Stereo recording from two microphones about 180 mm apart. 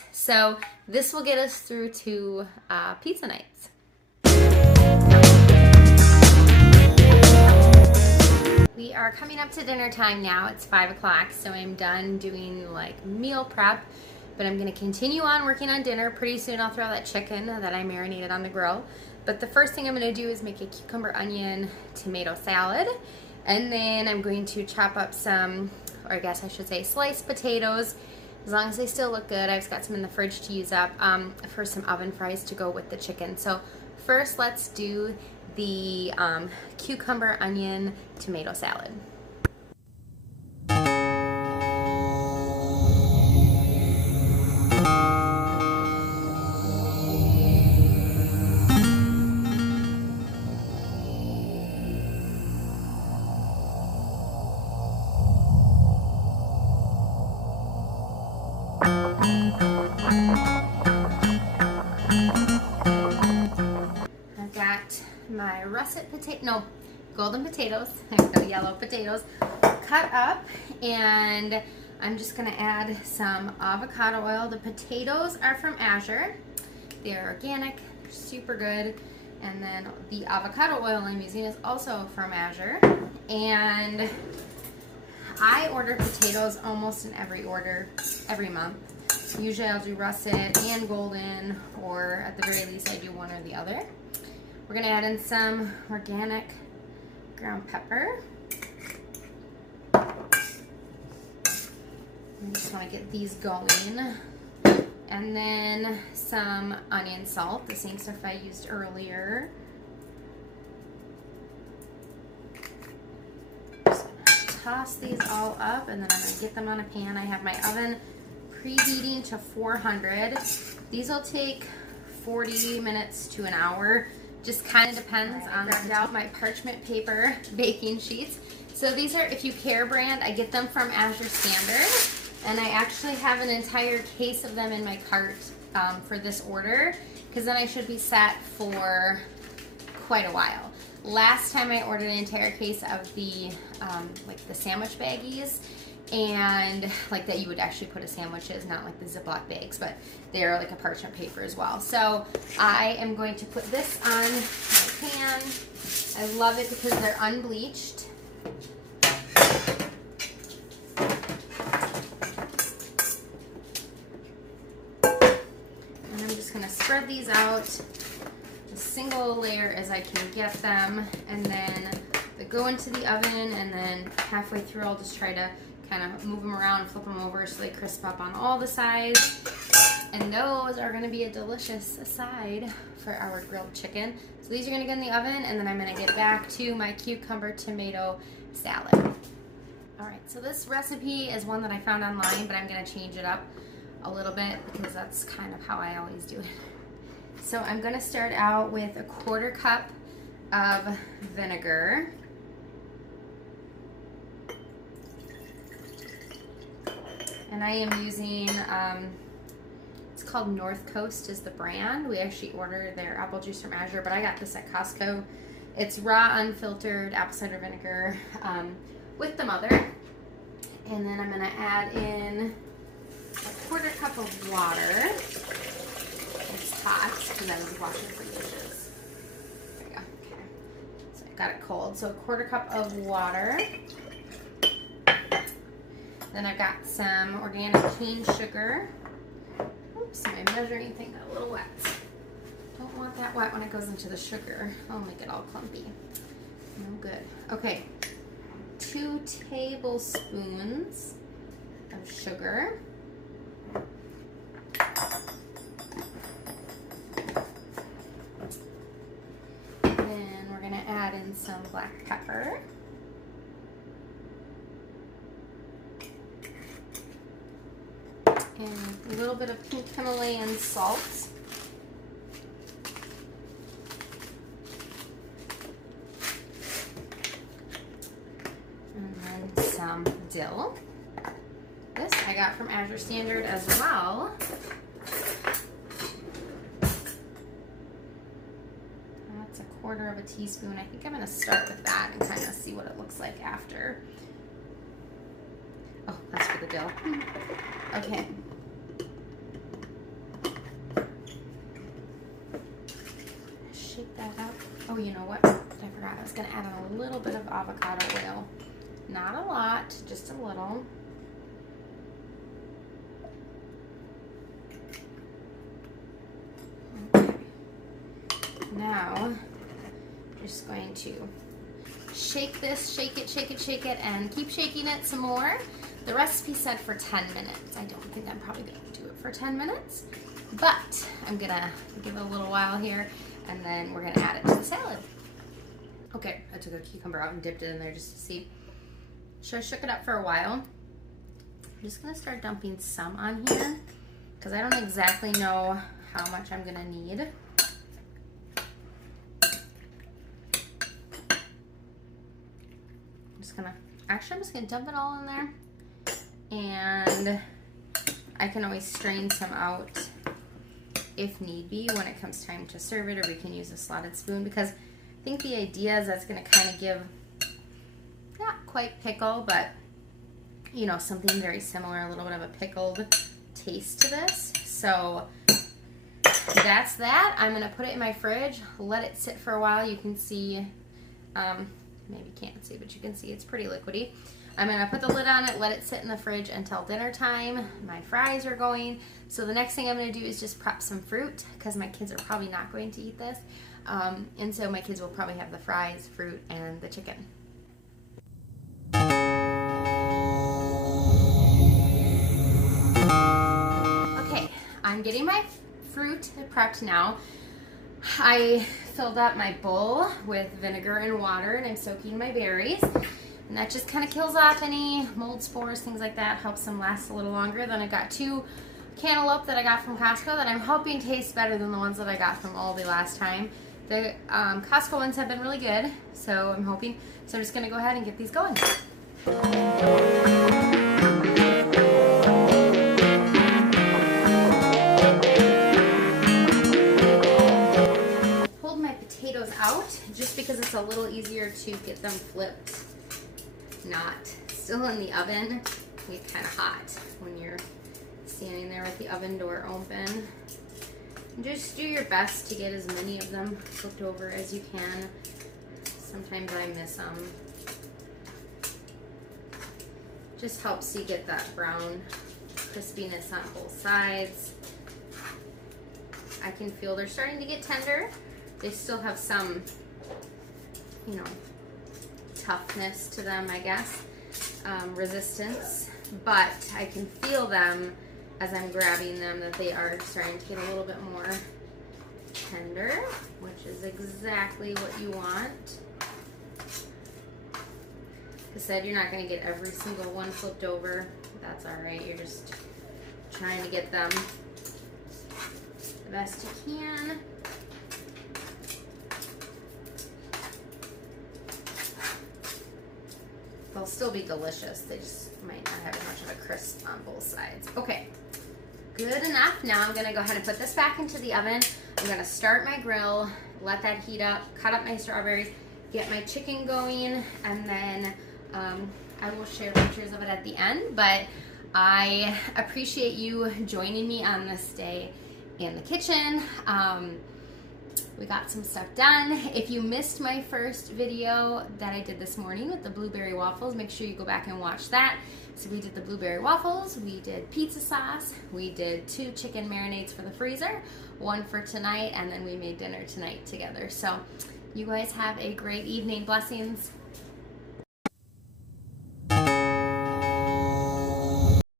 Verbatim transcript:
So this will get us through to uh, pizza nights. We are coming up to dinner time now. It's five o'clock, so I'm done doing like meal prep, but I'm gonna continue on working on dinner. Pretty soon I'll throw that chicken that I marinated on the grill. But the first thing I'm gonna do is make a cucumber onion tomato salad. And then I'm going to chop up some, or I guess I should say sliced potatoes, as long as they still look good. I've got some in the fridge to use up um, for some oven fries to go with the chicken. So first let's do the um, cucumber onion tomato salad. I've got my russet potato, no, golden potatoes, the yellow potatoes, cut up, and I'm just gonna add some avocado oil. The potatoes are from Azure. They're organic, they're super good. And then the avocado oil I'm using is also from Azure. And I order potatoes almost in every order, every month. Usually I'll do russet and golden, or at the very least I do one or the other. We're gonna add in some organic ground pepper. I just wanna get these going. And then some onion salt, the same stuff I used earlier. Just gonna toss these all up, and then I'm gonna get them on a pan. I have my oven preheating to four hundred. These will take forty minutes to an hour. Just kind of depends on. I grabbed out my parchment paper baking sheets. So these are If You Care brand. I get them from Azure Standard, and I actually have an entire case of them in my cart um, for this order, because then I should be set for quite a while. Last time I ordered an entire case of the um, like the sandwich baggies, and like that you would actually put a sandwiches, not like the Ziploc bags, but they're like a parchment paper as well. So I am going to put this on my pan. I love it because they're unbleached. And I'm just gonna spread these out as single layer as I can get them, and then they go into the oven, and then halfway through I'll just try to kind of move them around, flip them over so they crisp up on all the sides. And those are gonna be a delicious side for our grilled chicken. So these are gonna go in the oven, and then I'm gonna get back to my cucumber tomato salad. All right, so this recipe is one that I found online, but I'm gonna change it up a little bit because that's kind of how I always do it. So I'm gonna start out with a quarter cup of vinegar. And I am using, um, it's called North Coast is the brand. We actually ordered their apple juice from Azure, but I got this at Costco. It's raw, unfiltered apple cider vinegar um, with the mother. And then I'm gonna add in a quarter cup of water. It's hot because I was washing some dishes. There we go, okay. So I got it cold. So a quarter cup of water. Then I've got some organic cane sugar. Oops, my measuring thing got a little wet. Don't want that wet when it goes into the sugar. I'll make it all clumpy. No good. Okay, two tablespoons of sugar. Then we're gonna add in some black pepper. And a little bit of pink Himalayan salt. And then some dill. This I got from Azure Standard as well. That's a quarter of a teaspoon. I think I'm going to start with that and kind of see what it looks like after. Oh, that's for the dough. Okay. Shake that up. Oh, you know what? I forgot. I was going to add a little bit of avocado oil. Not a lot, just a little. Okay. Now, just going to shake this, shake it, shake it, shake it, and keep shaking it some more. The recipe said for ten minutes. I don't think I'm probably going to do it for ten minutes, but I'm going to give it a little while here, and then we're going to add it to the salad. Okay, I took a cucumber out and dipped it in there just to see. So I shook it up for a while. I'm just going to start dumping some on here because I don't exactly know how much I'm going to need. I'm just going to, actually I'm just going to dump it all in there, and I can always strain some out if need be when it comes time to serve it, or we can use a slotted spoon, because I think the idea is that's going to kind of give, not quite pickle, but you know, something very similar, a little bit of a pickled taste to this. So that's that. I'm going to put it in my fridge, let it sit for a while. You can see, um, maybe you can't see, but you can see it's pretty liquidy. I'm going to put the lid on it, let it sit in the fridge until dinner time. My fries are going. So the next thing I'm going to do is just prep some fruit, because my kids are probably not going to eat this. Um, and so my kids will probably have the fries, fruit, and the chicken. Okay, I'm getting my fruit prepped now. I filled up my bowl with vinegar and water, and I'm soaking my berries. And that just kind of kills off any mold spores, things like that, helps them last a little longer. Then I got two cantaloupe that I got from Costco that I'm hoping taste better than the ones that I got from Aldi last time. The um, Costco ones have been really good, so I'm hoping. So I'm just going to go ahead and get these going. Pulled my potatoes out just because it's a little easier to get them flipped, not still in the oven. It gets kind of hot when you're standing there with the oven door open. Just do your best to get as many of them flipped over as you can. Sometimes I miss them. Just helps you get that brown crispiness on both sides. I can feel they're starting to get tender. They still have some, you know, toughness to them, I guess, um, resistance, but I can feel them as I'm grabbing them that they are starting to get a little bit more tender, which is exactly what you want. Like I said, you're not going to get every single one flipped over. That's all right. You're just trying to get them the best you can. They'll still be delicious. They just might not have as much of a crisp on both sides. Okay, good enough. Now I'm gonna go ahead and put this back into the oven. I'm gonna start my grill, let that heat up, cut up my strawberries, get my chicken going, and then um, I will share pictures of it at the end. But I appreciate you joining me on this day in the kitchen. Um, We got some stuff done. If you missed my first video that I did this morning with the blueberry waffles, make sure you go back and watch that. So we did the blueberry waffles, we did pizza sauce, we did two chicken marinades for the freezer, one for tonight, and then we made dinner tonight together. So you guys have a great evening. Blessings.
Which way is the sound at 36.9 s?
20° right (ahead or behind).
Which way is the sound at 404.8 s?
25° right (ahead or behind).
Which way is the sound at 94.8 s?
20° right (ahead or behind).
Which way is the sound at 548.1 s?
Centre (ahead or behind).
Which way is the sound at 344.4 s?
15° right (ahead or behind).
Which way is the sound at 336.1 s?
25° right (ahead or behind).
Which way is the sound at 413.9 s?
25° right (ahead or behind).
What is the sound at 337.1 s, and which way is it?
Cutlery, 20° right (ahead or behind).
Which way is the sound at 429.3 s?
Centre (ahead or behind).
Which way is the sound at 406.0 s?
20° right (ahead or behind).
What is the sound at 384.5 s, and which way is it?
A woman's voice, 20° right (ahead or behind).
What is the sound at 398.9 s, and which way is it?
Music, centre (ahead or behind).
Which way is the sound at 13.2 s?
20° right (ahead or behind).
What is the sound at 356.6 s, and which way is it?
Cutlery, 15° right (ahead or behind).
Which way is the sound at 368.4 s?
20° right (ahead or behind).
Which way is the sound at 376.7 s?
20° right (ahead or behind).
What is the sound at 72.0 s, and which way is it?
A woman's voice, 20° right (ahead or behind).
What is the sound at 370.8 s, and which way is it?
Speech, 15° right (ahead or behind).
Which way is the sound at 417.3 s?
20° right (ahead or behind).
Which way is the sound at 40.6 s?
Centre (ahead or behind).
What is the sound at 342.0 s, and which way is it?
Cutlery, 10° right (ahead or behind).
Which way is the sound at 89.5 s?
15° right (ahead or behind).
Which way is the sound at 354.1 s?
20° right (ahead or behind).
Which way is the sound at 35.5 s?
50° right (ahead or behind).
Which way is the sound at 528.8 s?
20° right (ahead or behind).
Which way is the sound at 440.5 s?
20° right (ahead or behind).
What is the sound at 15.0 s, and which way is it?
A woman's voice, 25° right (ahead or behind).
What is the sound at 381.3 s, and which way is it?
Speech, 20° right (ahead or behind).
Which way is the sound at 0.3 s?
25° right (ahead or behind).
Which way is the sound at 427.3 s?
20° right (ahead or behind).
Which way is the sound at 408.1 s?
20° right (ahead or behind).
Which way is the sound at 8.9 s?
20° right (ahead or behind).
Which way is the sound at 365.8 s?
15° right (ahead or behind).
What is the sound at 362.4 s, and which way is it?
Speech, 15° right (ahead or behind).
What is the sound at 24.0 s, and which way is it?
A woman's voice, 20° right (ahead or behind).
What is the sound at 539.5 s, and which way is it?
A woman's voice, 20° right (ahead or behind).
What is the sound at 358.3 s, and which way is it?
Cutlery, 15° right (ahead or behind).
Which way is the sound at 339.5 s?
20° right (ahead or behind).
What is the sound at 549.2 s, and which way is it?
Music, centre (ahead or behind).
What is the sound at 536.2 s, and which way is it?
A woman's voice, 20° right (ahead or behind).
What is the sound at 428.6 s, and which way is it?
Cutlery, 10° left (ahead or behind).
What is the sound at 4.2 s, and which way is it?
Music, centre (ahead or behind).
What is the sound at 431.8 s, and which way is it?
Music, centre (ahead or behind).